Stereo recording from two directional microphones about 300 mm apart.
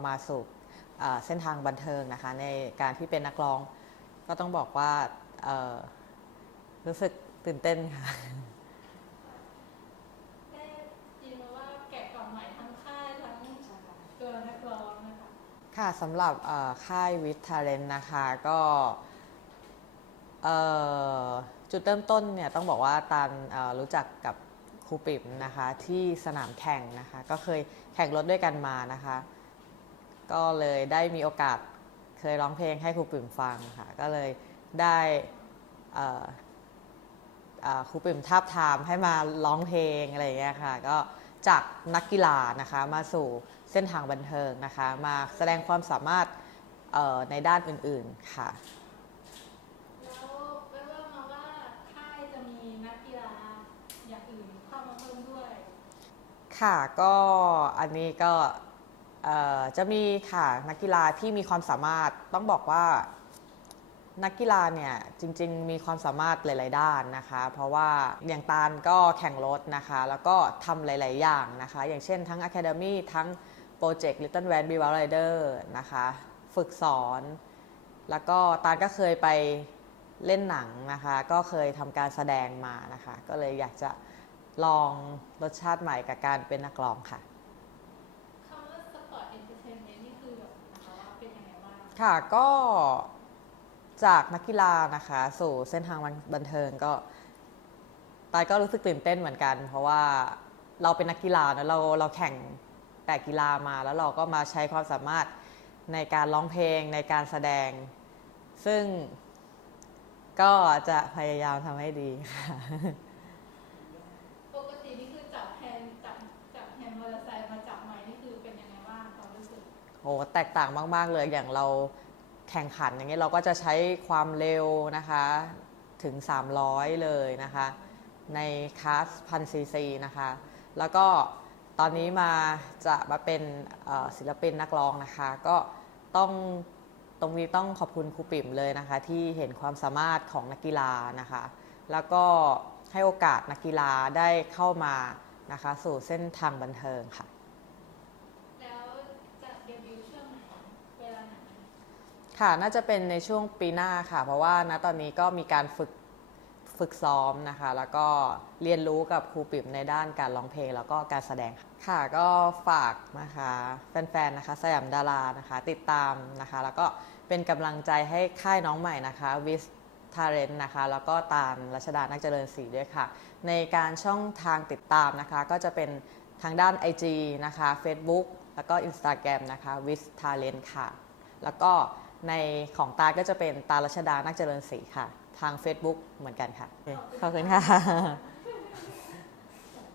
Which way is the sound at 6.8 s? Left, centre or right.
Centre.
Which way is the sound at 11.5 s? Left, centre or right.
Centre.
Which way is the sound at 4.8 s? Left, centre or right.
Centre.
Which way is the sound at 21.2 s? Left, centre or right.
Centre.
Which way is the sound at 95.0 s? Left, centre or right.
Centre.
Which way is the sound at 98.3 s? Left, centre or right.
Centre.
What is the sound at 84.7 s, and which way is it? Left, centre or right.
Speech, left.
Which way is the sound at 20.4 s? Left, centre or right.
Centre.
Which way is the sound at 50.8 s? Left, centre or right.
Centre.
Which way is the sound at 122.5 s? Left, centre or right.
Centre.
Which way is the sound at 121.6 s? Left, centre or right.
Left.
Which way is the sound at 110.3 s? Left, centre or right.
Centre.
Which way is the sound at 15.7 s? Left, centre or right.
Centre.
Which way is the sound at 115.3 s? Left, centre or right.
Centre.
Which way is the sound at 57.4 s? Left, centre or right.
Left.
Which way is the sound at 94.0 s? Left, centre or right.
Centre.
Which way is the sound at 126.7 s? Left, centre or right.
Centre.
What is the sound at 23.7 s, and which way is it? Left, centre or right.
A woman's voice, centre.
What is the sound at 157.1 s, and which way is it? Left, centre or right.
Speech, left.